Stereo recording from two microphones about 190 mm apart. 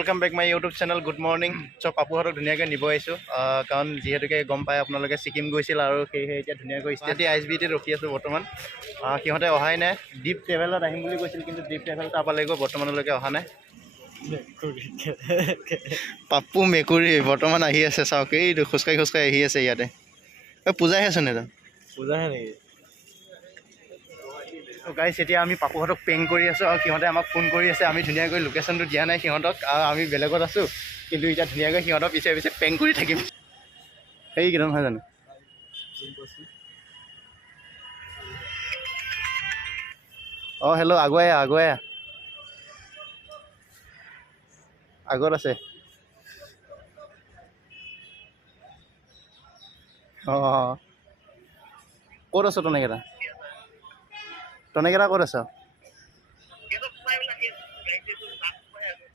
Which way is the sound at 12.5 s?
5° right (ahead or behind).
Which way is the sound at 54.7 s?
15° right (ahead or behind).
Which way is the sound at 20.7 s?
Centre (ahead or behind).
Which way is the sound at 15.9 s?
Centre (ahead or behind).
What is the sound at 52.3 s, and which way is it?
Speech, 30° right (ahead or behind).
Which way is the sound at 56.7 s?
45° right (ahead or behind).